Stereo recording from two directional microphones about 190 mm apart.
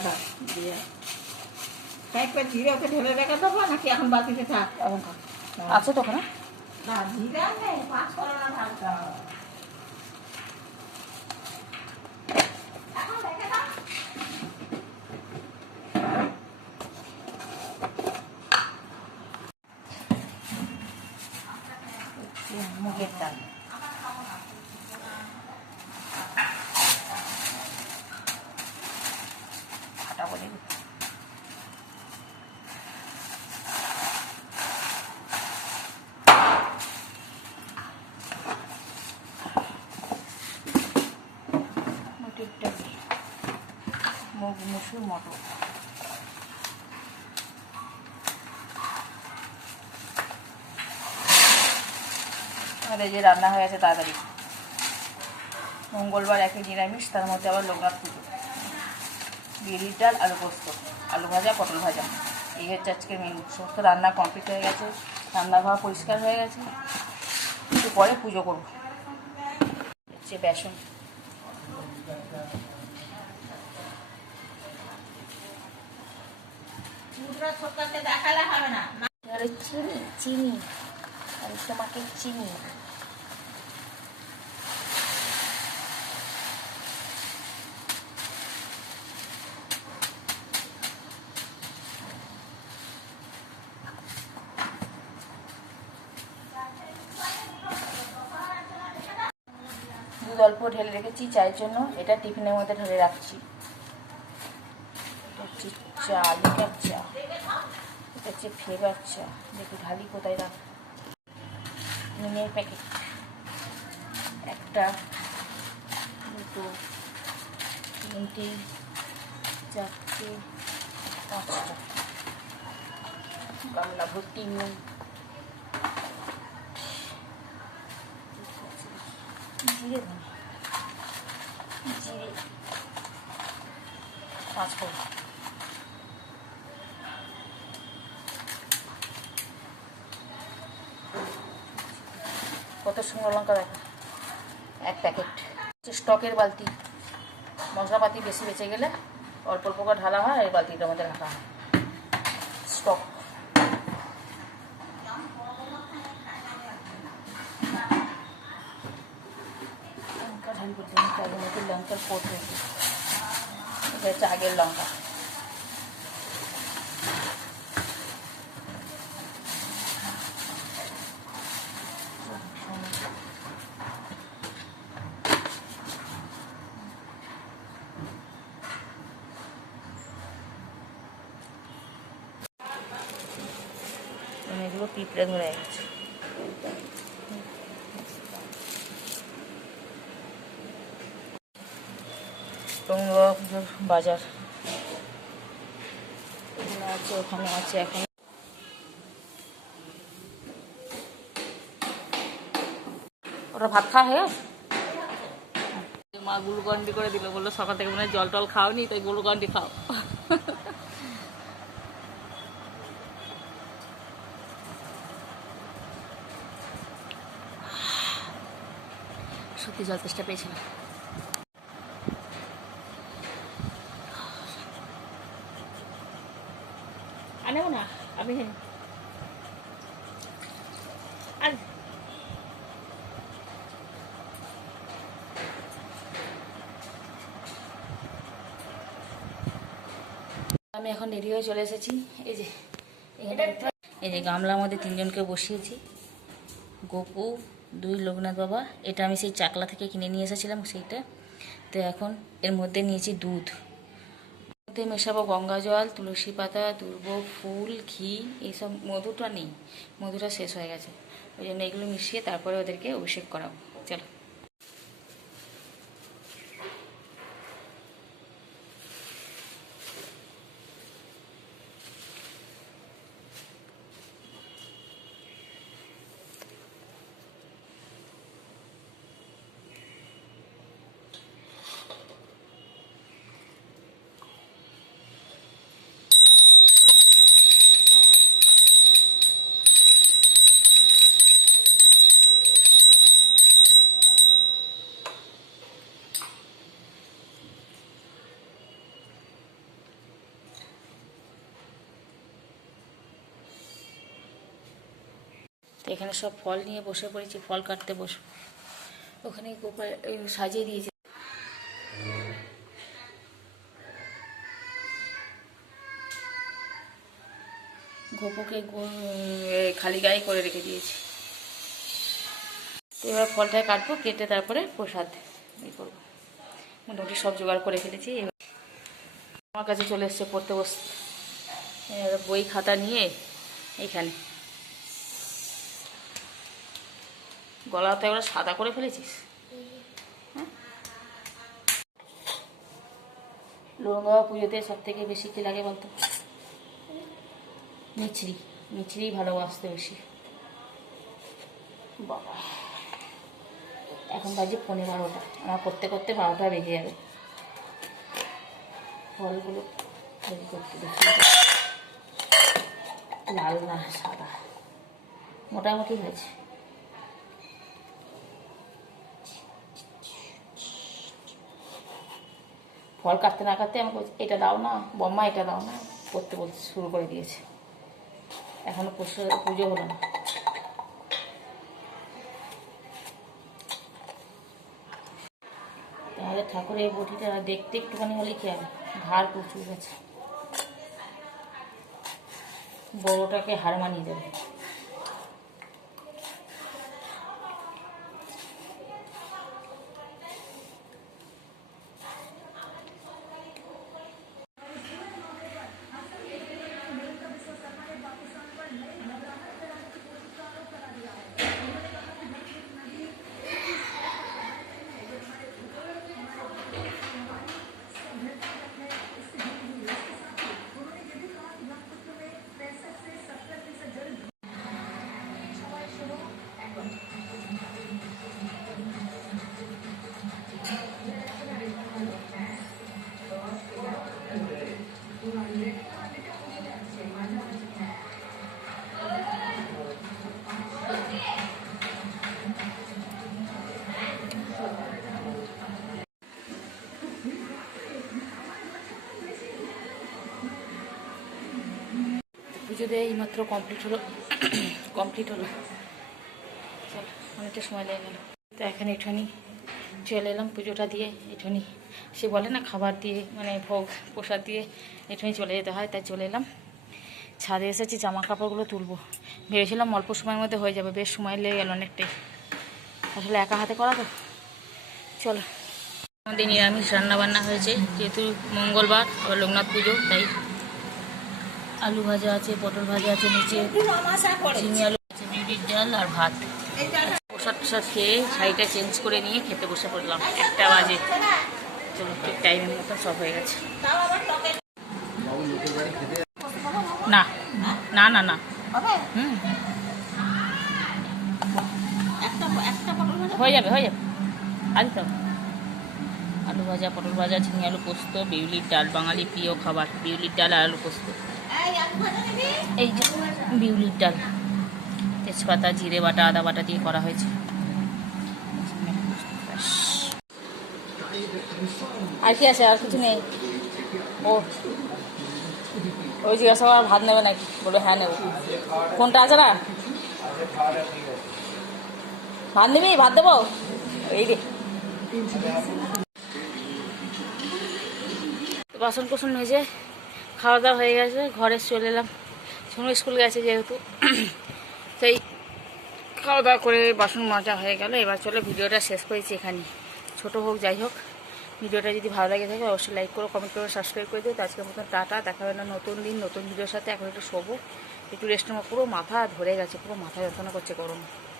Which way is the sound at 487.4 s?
Centre (ahead or behind).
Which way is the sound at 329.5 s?
5° right (ahead or behind).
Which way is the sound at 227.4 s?
40° left (ahead or behind).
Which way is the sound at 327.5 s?
Centre (ahead or behind).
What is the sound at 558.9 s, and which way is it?
Speech, 10° left (ahead or behind).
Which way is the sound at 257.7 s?
Centre (ahead or behind).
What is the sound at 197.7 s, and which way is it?
Speech, centre (ahead or behind).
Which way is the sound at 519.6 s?
Centre (ahead or behind).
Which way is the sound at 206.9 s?
10° left (ahead or behind).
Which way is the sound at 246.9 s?
Centre (ahead or behind).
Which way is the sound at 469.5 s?
5° left (ahead or behind).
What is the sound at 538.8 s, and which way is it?
Speech, 5° left (ahead or behind).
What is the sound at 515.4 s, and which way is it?
Speech, centre (ahead or behind).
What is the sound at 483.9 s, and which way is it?
A woman's voice, 35° left (ahead or behind).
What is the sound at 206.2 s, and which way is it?
Speech, 25° left (ahead or behind).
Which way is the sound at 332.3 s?
Centre (ahead or behind).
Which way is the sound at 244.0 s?
5° left (ahead or behind).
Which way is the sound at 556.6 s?
5° left (ahead or behind).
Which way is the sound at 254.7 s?
5° left (ahead or behind).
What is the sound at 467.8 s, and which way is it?
Speech, 10° left (ahead or behind).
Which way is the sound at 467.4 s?
5° left (ahead or behind).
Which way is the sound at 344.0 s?
Centre (ahead or behind).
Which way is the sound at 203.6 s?
10° left (ahead or behind).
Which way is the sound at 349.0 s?
5° left (ahead or behind).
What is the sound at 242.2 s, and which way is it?
Speech, 20° right (ahead or behind).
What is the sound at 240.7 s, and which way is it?
A woman's voice, centre (ahead or behind).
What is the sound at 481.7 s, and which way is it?
A woman's voice, centre (ahead or behind).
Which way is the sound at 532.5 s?
35° left (ahead or behind).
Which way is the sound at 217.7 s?
Centre (ahead or behind).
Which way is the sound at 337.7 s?
5° right (ahead or behind).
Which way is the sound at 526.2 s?
40° left (ahead or behind).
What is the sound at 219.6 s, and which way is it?
Speech, centre (ahead or behind).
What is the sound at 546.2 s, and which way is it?
Speech, centre (ahead or behind).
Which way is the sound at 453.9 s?
Centre (ahead or behind).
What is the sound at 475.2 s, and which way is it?
A woman's voice, 10° left (ahead or behind).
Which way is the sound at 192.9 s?
Centre (ahead or behind).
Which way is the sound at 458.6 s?
10° left (ahead or behind).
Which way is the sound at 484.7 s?
Centre (ahead or behind).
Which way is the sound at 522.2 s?
40° left (ahead or behind).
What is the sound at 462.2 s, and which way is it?
A woman's voice, centre (ahead or behind).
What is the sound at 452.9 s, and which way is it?
A woman's voice, centre (ahead or behind).